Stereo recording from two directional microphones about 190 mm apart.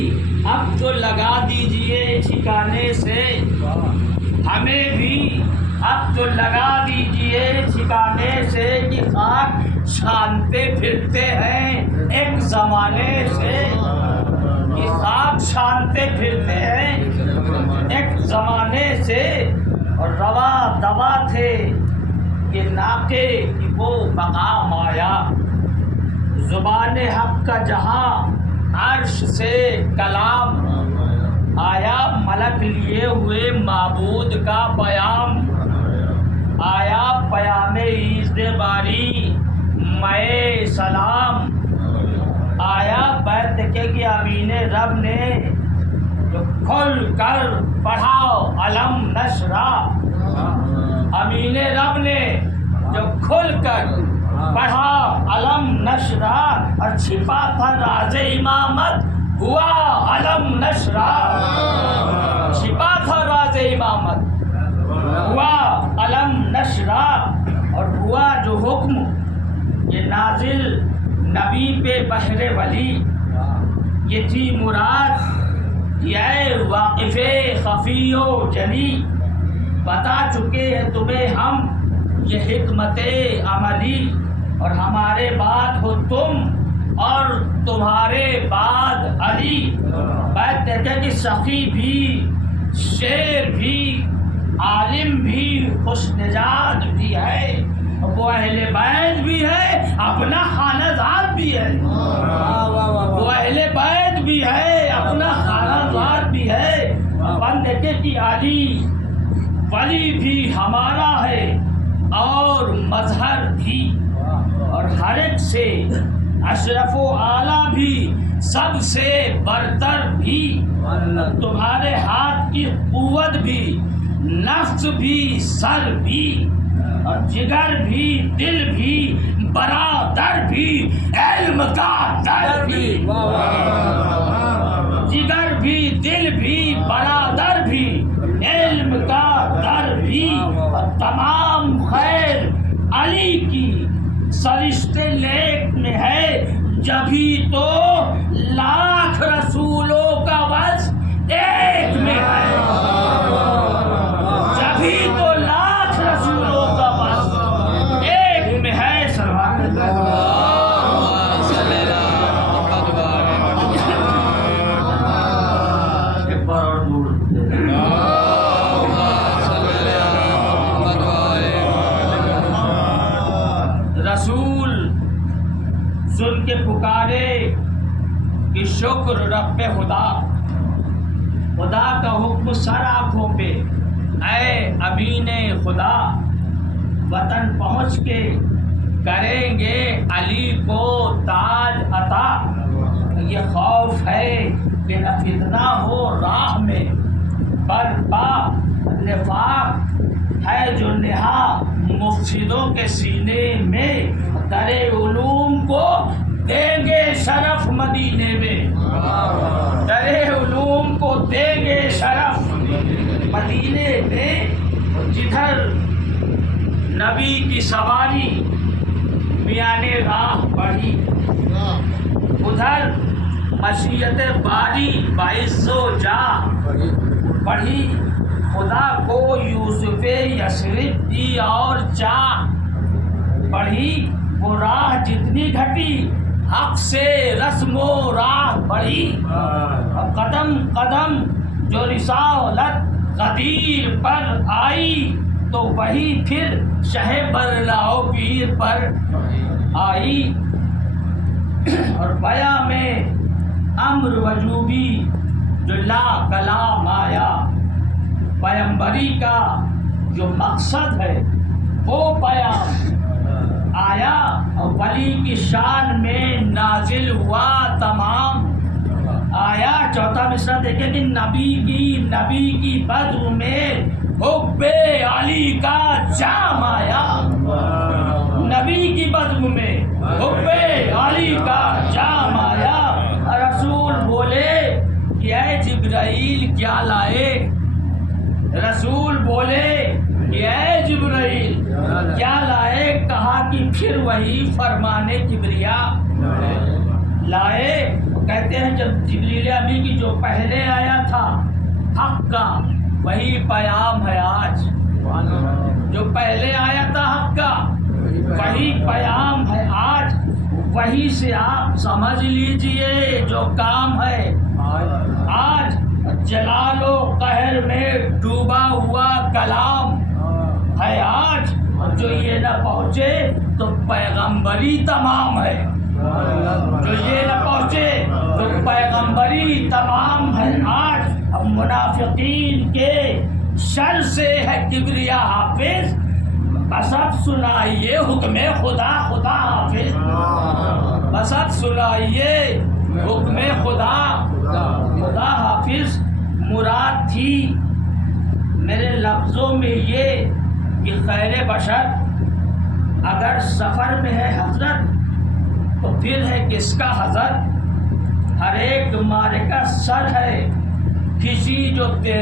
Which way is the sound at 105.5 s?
10° left (ahead or behind).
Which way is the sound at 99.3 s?
15° left (ahead or behind).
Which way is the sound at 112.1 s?
15° left (ahead or behind).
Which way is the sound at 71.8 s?
10° left (ahead or behind).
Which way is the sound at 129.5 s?
10° left (ahead or behind).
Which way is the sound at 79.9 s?
10° left (ahead or behind).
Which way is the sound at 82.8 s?
10° left (ahead or behind).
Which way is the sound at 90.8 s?
5° left (ahead or behind).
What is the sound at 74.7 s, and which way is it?
A man's voice, 5° left (ahead or behind).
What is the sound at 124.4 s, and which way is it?
Speech, 15° left (ahead or behind).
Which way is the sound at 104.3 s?
15° left (ahead or behind).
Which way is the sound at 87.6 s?
10° left (ahead or behind).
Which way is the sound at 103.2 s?
15° left (ahead or behind).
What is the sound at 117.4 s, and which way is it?
Speech, 15° left (ahead or behind).